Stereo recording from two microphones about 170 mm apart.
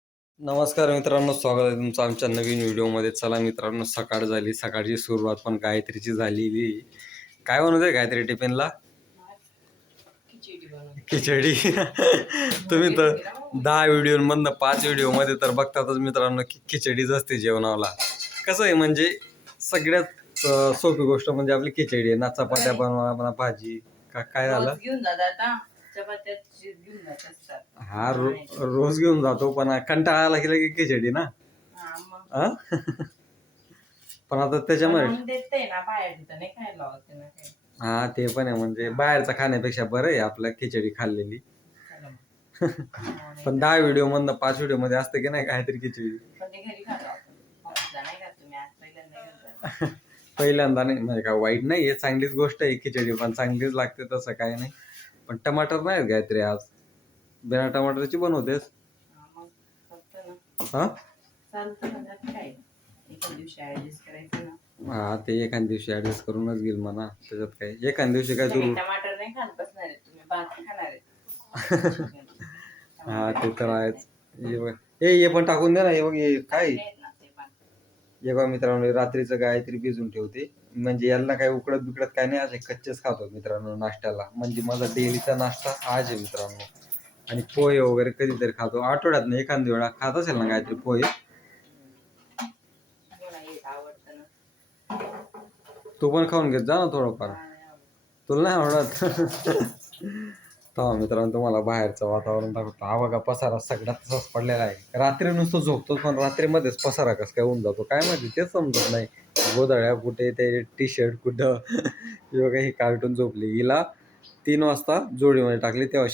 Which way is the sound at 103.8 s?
15° right (ahead or behind).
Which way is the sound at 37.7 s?
15° left (ahead or behind).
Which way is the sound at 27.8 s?
15° left (ahead or behind).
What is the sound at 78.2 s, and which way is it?
Speech, 20° right (ahead or behind).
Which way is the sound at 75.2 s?
10° right (ahead or behind).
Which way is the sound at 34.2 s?
15° left (ahead or behind).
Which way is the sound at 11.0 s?
10° right (ahead or behind).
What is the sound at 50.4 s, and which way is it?
Speech, 15° left (ahead or behind).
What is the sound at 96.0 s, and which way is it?
Speech, 20° left (ahead or behind).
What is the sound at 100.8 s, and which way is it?
Speech, 20° left (ahead or behind).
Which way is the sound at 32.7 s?
5° left (ahead or behind).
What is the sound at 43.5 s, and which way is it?
A man's voice, 20° left (ahead or behind).